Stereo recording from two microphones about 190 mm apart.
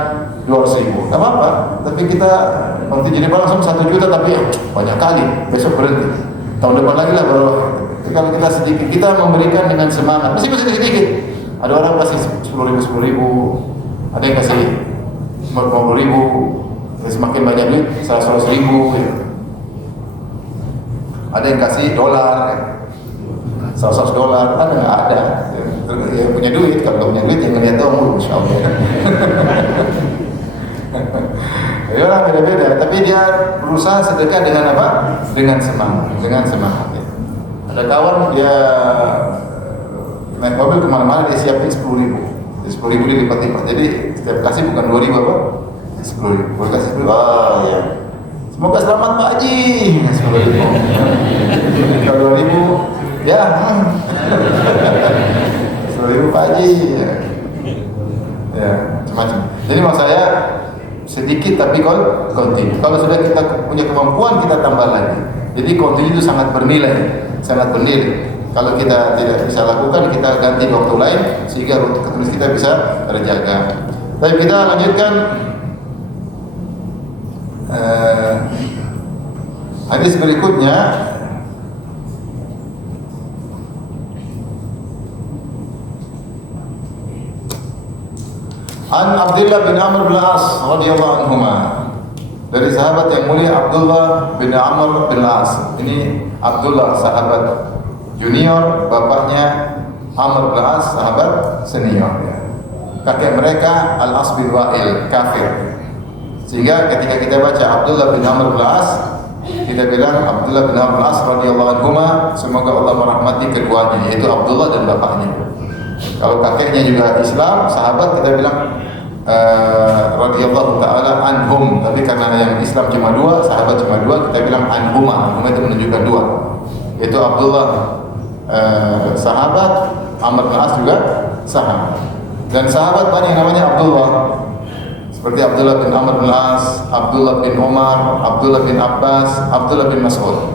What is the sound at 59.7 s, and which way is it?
A man's voice, 25° right (ahead or behind).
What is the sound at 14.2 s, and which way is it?
A man's voice, 25° right (ahead or behind).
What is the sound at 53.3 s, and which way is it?
A man's voice, 25° right (ahead or behind).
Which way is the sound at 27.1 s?
25° right (ahead or behind).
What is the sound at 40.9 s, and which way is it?
A man's voice, 25° right (ahead or behind).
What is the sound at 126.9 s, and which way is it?
A man's voice, 25° right (ahead or behind).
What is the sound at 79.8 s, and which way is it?
A man's voice, 25° right (ahead or behind).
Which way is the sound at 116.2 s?
25° right (ahead or behind).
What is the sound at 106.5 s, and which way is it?
A man's voice, 25° right (ahead or behind).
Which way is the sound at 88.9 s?
25° right (ahead or behind).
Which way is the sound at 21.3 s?
25° right (ahead or behind).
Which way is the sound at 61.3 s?
25° right (ahead or behind).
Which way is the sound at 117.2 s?
25° right (ahead or behind).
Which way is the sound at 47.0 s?
25° right (ahead or behind).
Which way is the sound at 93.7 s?
25° right (ahead or behind).